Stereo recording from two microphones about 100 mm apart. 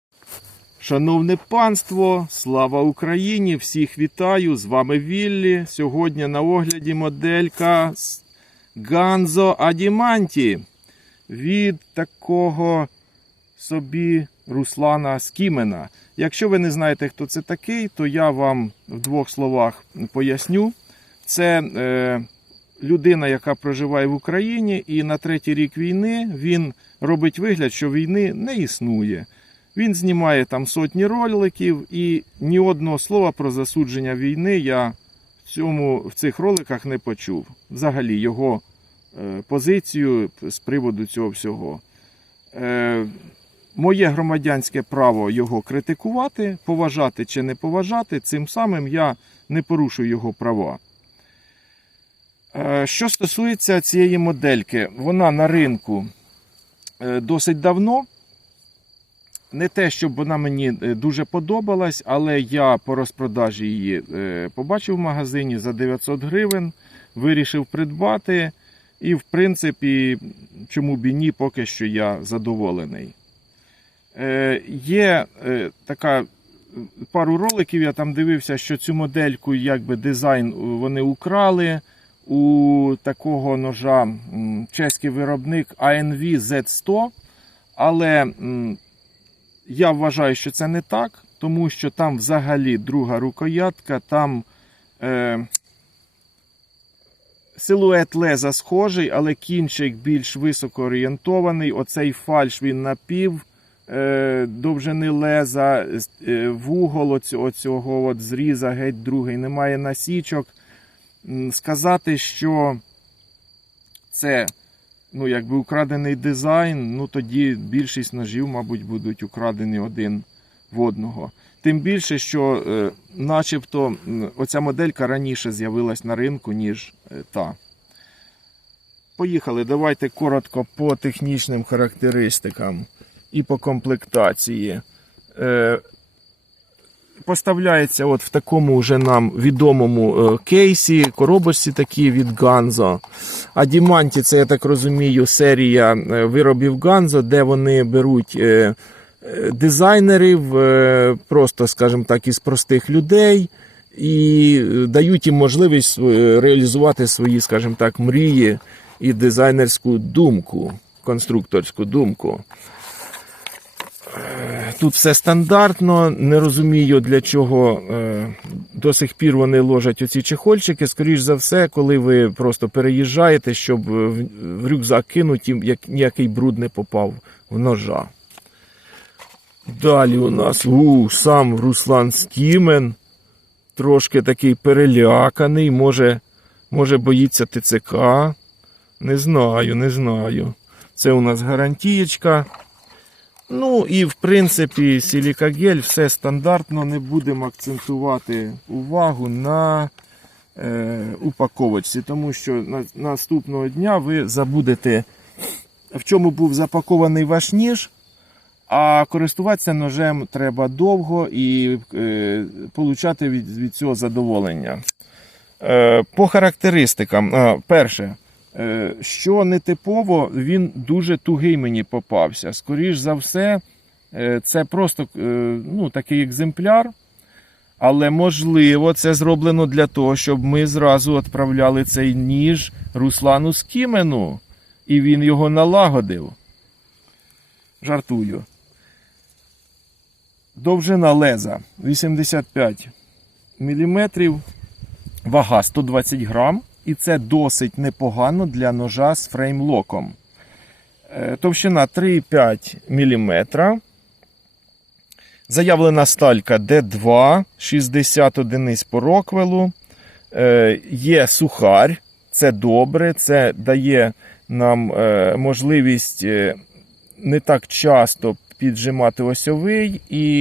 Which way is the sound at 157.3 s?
15° right (ahead or behind).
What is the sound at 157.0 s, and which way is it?
Speech, 30° right (ahead or behind).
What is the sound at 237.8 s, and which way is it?
Speech, 20° right (ahead or behind).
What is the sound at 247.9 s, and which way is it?
Speech, 30° right (ahead or behind).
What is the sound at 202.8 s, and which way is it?
Speech, 20° right (ahead or behind).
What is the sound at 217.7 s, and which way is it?
Speech, 15° right (ahead or behind).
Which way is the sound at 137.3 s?
25° right (ahead or behind).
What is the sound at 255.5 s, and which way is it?
Speech, centre (ahead or behind).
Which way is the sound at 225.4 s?
15° right (ahead or behind).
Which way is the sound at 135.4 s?
15° right (ahead or behind).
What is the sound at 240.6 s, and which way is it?
Speech, 20° right (ahead or behind).